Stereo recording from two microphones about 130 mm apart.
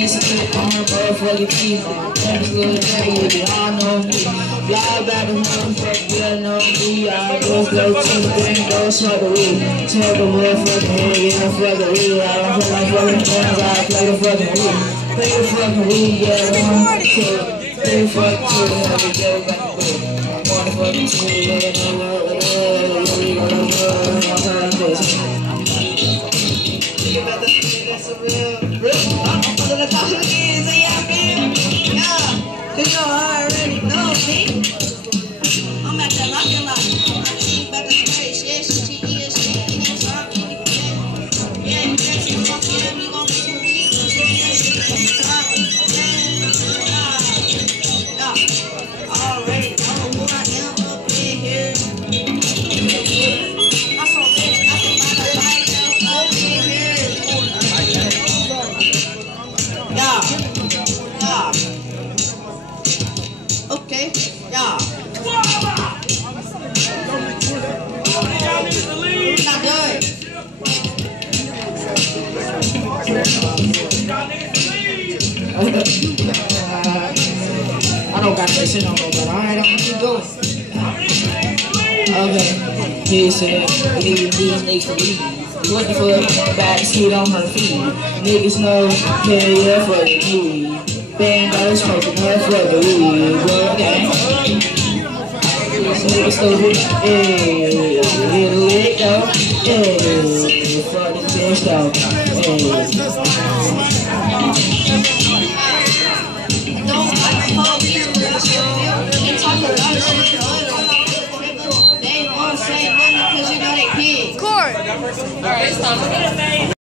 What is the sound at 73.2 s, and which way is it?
Speech, 60° right (ahead or behind).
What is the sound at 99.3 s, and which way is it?
Music, 65° right (ahead or behind).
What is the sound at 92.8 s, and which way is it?
Speech, 65° right (ahead or behind).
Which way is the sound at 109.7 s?
55° right (ahead or behind).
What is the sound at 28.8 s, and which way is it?
Music, 60° right (ahead or behind).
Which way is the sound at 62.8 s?
55° right (ahead or behind).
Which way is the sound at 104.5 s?
65° right (ahead or behind).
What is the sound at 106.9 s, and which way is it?
Music, 60° right (ahead or behind).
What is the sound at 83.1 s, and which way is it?
Speech, 60° right (ahead or behind).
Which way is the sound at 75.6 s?
60° right (ahead or behind).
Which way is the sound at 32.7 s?
45° right (ahead or behind).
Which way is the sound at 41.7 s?
60° right (ahead or behind).